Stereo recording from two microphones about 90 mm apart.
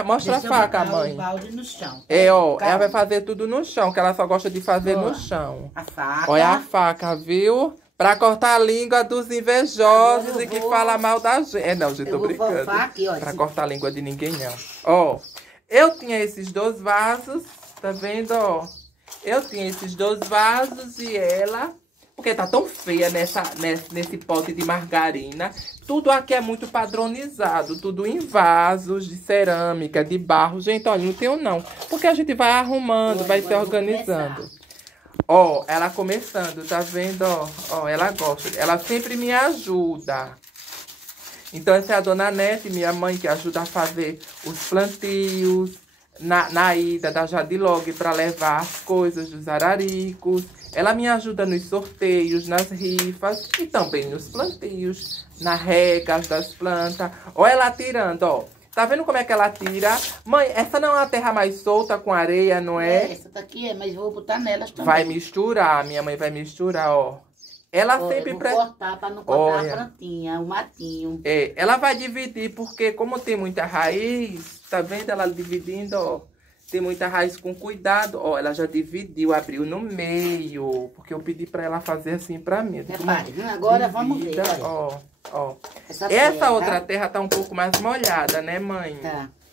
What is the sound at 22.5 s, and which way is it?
Speech, 5° left (ahead or behind).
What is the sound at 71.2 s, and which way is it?
Speech, 10° right (ahead or behind).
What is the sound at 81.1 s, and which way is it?
Speech, 10° right (ahead or behind).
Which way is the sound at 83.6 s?
40° right (ahead or behind).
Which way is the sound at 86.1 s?
10° right (ahead or behind).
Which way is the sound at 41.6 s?
10° right (ahead or behind).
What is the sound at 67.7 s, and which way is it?
Speech, 15° right (ahead or behind).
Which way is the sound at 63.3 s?
45° right (ahead or behind).